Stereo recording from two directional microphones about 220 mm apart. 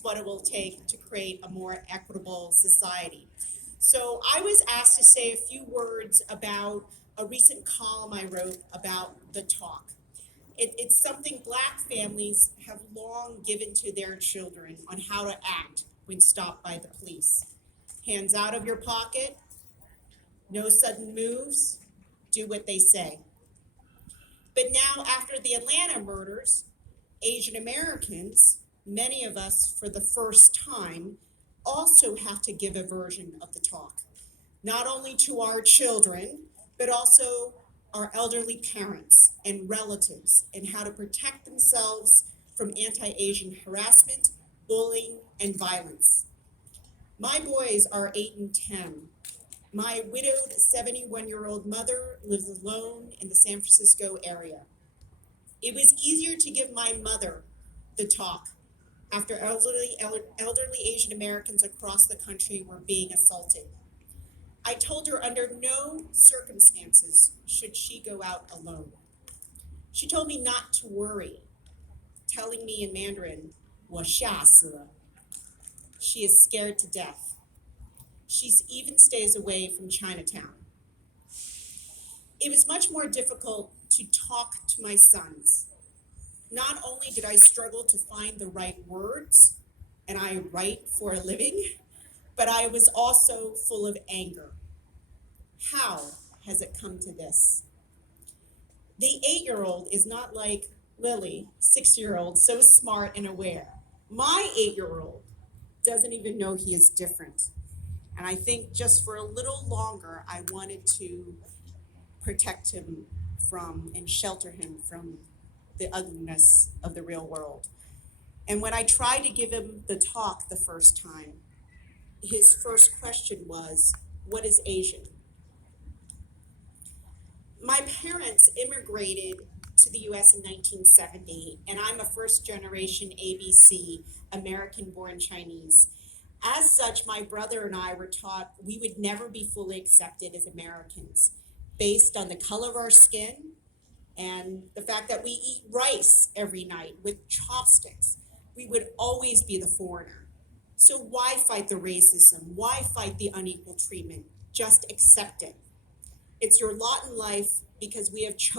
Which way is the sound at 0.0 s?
30° right (ahead or behind).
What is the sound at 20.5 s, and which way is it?
A woman's voice, 30° right (ahead or behind).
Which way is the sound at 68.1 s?
30° right (ahead or behind).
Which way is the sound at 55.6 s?
35° right (ahead or behind).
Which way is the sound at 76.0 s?
30° right (ahead or behind).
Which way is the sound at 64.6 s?
30° right (ahead or behind).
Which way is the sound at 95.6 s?
30° right (ahead or behind).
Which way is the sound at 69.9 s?
30° right (ahead or behind).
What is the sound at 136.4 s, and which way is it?
A woman's voice, 25° right (ahead or behind).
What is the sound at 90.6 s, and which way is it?
A woman's voice, 30° right (ahead or behind).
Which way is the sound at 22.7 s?
30° right (ahead or behind).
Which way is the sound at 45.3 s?
30° right (ahead or behind).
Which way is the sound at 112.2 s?
5° left (ahead or behind).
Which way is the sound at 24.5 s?
30° right (ahead or behind).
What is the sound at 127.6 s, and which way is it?
A woman's voice, 30° right (ahead or behind).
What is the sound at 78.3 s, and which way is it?
A woman's voice, 30° right (ahead or behind).